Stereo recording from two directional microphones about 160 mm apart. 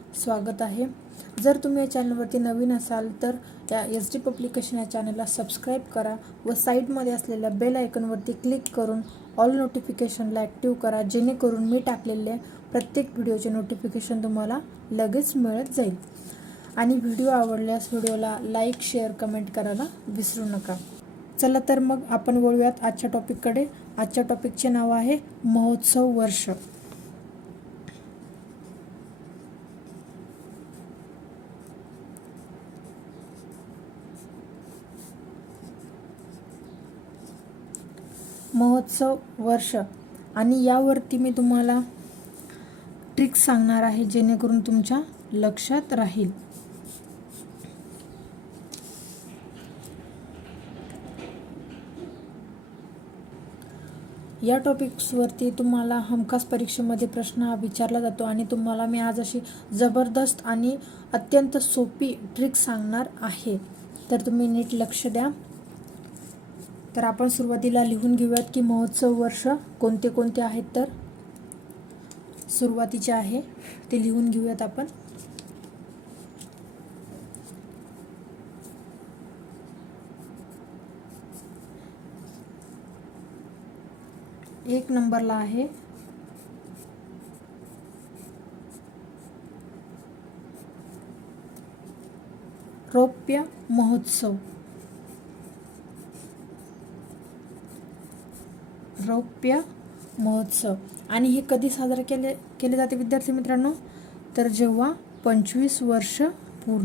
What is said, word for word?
स्वागत आहे। जर तुम्ही या चॅनलवरती नवीन असाल तर या एस डी पब्लिकेशन या चॅनलला सबस्क्राईब करा व साईडमध्ये असलेल्या बेल आयकॉनवरती क्लिक करून ऑल नोटिफिकेशनला ॲक्टिव्ह करा, जेणेकरून मी टाकलेले प्रत्येक व्हिडिओचे नोटिफिकेशन तुम्हाला लगेच मिळत जाईल। आणि व्हिडिओ आवडल्यास व्हिडिओला लाईक शेअर कमेंट करायला विसरू नका। चला तर मग आपण वळूयात आजच्या टॉपिककडे। आजच्या टॉपिकचे नाव आहे महोत्सव वर्ष। महोत्सव वर्ष आणि यावरती मी तुम्हाला ट्रिक्स सांगणार आहे, जेणेकरून तुमच्या लक्षात राहील। या टॉपिक्सवरती तुम्हाला हमखास परीक्षेमध्ये प्रश्न हा विचारला जातो आणि तुम्हाला मी आज अशी जबरदस्त आणि अत्यंत सोपी ट्रिक सांगणार आहे, तर तुम्ही नीट लक्ष द्या। तर आपण सुरुवातीला लिहून घेऊयात की महोत्सव वर्ष कोणते कोणते आहेत। तर सुरुवातीचे आहे ते लिहून घेऊयात आपण। एक नंबरला आहे रौप्य महोत्सव। रौप्य महोत्सव आणि हे कधी साजरे केले केले जाते विद्यार्थी मित्रांनो? तर जेव्हा पंचवीस वर्ष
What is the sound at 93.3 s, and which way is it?
A woman's voice, 85° left.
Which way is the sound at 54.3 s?
40° left (ahead or behind).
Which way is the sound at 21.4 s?
60° left (ahead or behind).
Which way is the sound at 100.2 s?
50° left (ahead or behind).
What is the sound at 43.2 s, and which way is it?
A woman's voice, 90° left.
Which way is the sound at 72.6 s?
65° left (ahead or behind).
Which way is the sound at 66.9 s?
55° left (ahead or behind).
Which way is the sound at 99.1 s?
90° left.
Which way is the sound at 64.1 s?
30° left (ahead or behind).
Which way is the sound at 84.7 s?
90° left.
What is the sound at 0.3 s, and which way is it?
A woman's voice, 25° left (ahead or behind).